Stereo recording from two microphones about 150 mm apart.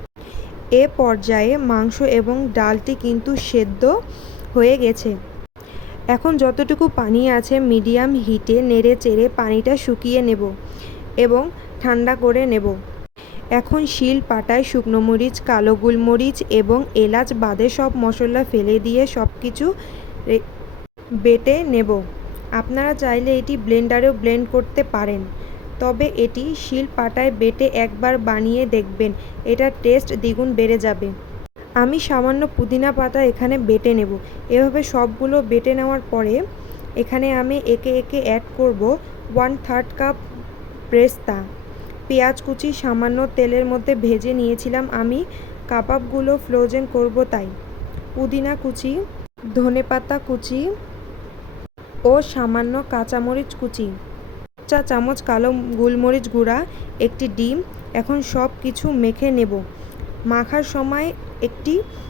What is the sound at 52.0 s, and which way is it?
Speech, 35° left (ahead or behind).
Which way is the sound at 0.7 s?
60° left (ahead or behind).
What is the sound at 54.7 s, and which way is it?
Speech, 60° left (ahead or behind).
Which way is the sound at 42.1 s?
50° left (ahead or behind).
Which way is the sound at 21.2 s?
50° left (ahead or behind).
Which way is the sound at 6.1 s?
60° left (ahead or behind).